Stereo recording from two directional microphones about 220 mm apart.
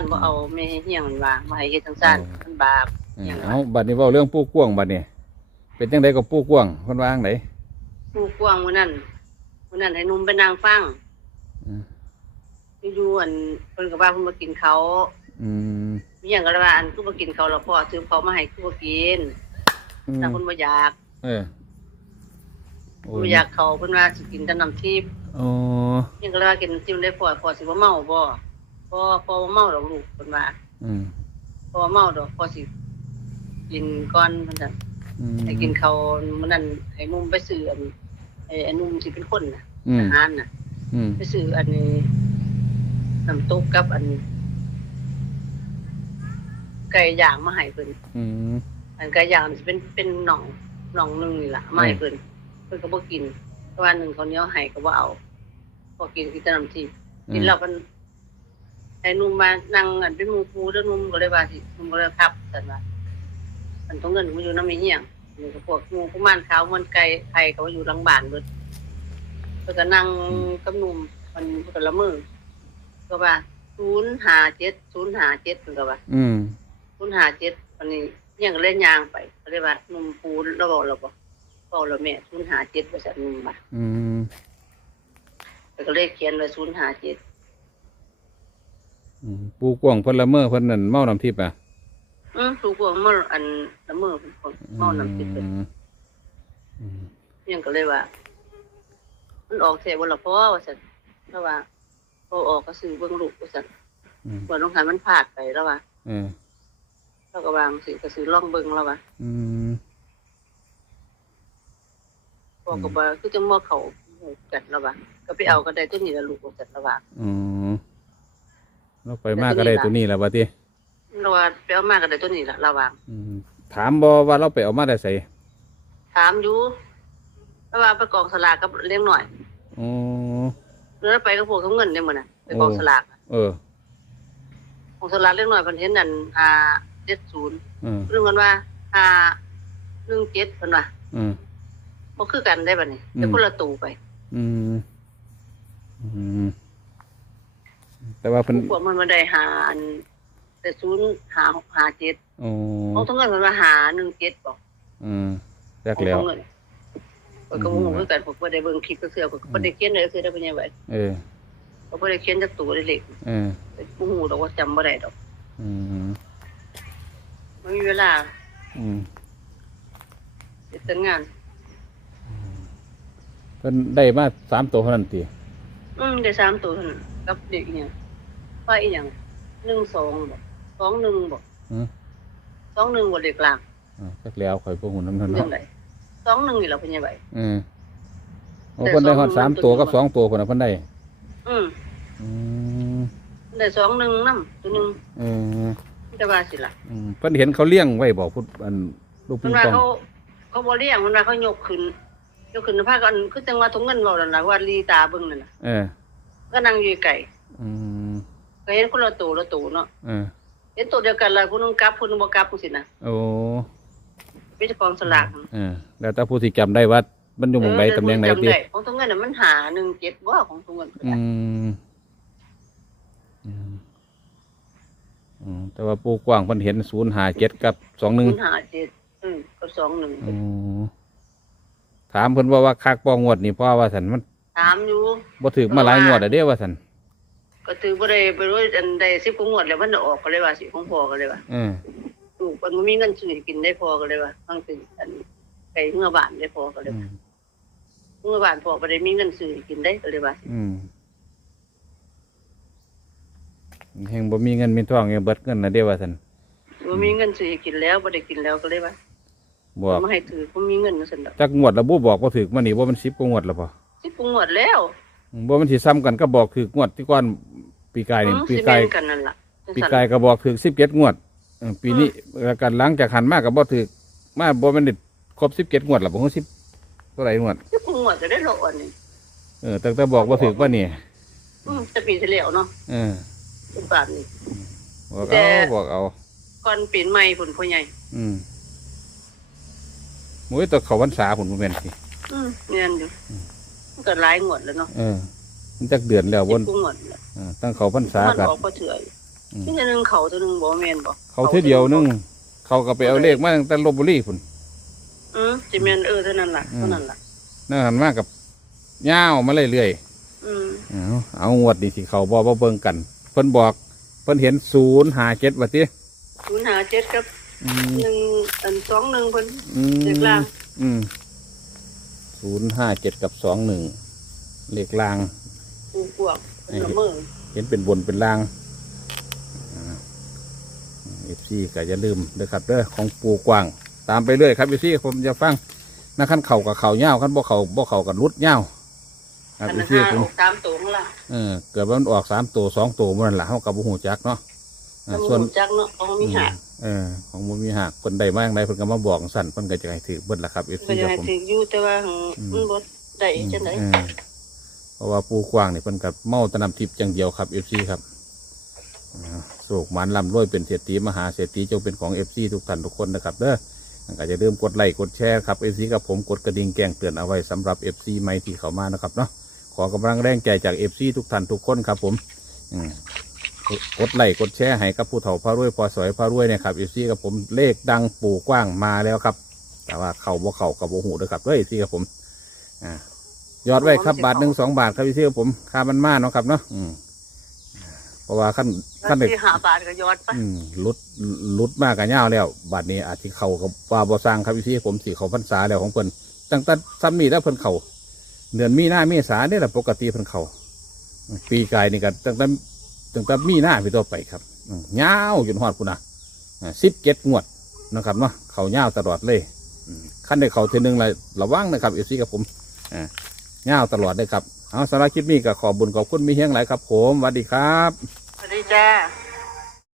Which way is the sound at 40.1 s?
50° right (ahead or behind).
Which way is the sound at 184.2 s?
20° right (ahead or behind).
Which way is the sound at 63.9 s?
50° right (ahead or behind).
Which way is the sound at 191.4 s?
50° right (ahead or behind).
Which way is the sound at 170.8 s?
50° right (ahead or behind).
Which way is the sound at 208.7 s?
50° right (ahead or behind).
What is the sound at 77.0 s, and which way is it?
Speech, 50° right (ahead or behind).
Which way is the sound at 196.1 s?
50° right (ahead or behind).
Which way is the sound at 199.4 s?
45° right (ahead or behind).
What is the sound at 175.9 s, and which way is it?
Speech, 50° right (ahead or behind).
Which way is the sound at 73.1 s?
50° right (ahead or behind).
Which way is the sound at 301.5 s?
5° right (ahead or behind).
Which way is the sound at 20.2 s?
50° right (ahead or behind).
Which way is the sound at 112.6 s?
50° right (ahead or behind).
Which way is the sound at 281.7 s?
50° right (ahead or behind).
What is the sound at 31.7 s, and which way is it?
Speech, 50° right (ahead or behind).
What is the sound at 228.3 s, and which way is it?
Speech, 50° right (ahead or behind).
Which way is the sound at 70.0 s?
50° right (ahead or behind).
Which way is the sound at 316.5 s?
50° right (ahead or behind).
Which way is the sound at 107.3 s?
50° right (ahead or behind).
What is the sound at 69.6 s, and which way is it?
Speech, 50° right (ahead or behind).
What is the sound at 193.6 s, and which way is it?
Speech, 50° right (ahead or behind).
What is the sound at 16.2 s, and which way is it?
Speech, 50° right (ahead or behind).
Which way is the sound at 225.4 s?
Centre (ahead or behind).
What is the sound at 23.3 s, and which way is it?
Speech, 50° right (ahead or behind).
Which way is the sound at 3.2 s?
20° right (ahead or behind).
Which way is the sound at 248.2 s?
50° right (ahead or behind).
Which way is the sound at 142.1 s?
50° right (ahead or behind).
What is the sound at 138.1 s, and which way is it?
Speech, 50° right (ahead or behind).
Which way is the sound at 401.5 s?
15° right (ahead or behind).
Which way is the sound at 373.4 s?
50° right (ahead or behind).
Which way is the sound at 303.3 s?
Centre (ahead or behind).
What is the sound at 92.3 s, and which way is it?
Speech, 50° right (ahead or behind).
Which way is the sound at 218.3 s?
50° right (ahead or behind).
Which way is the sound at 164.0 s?
50° right (ahead or behind).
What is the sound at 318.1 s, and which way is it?
Speech, 50° right (ahead or behind).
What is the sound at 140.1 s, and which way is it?
A man's voice, 50° right (ahead or behind).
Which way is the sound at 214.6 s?
50° right (ahead or behind).